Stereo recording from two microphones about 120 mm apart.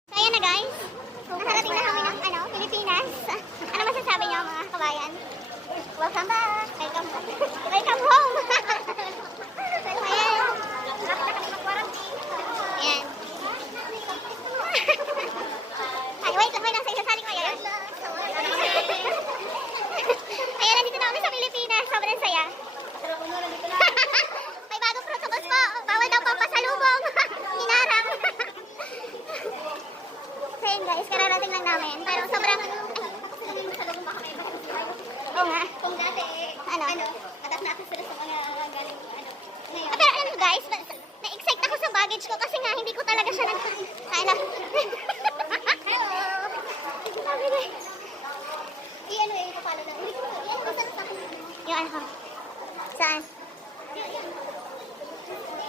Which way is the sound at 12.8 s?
Centre (ahead or behind).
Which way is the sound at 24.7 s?
Centre (ahead or behind).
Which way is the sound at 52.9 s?
15° left (ahead or behind).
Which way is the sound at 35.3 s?
10° right (ahead or behind).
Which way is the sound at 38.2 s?
55° left (ahead or behind).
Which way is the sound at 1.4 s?
20° right (ahead or behind).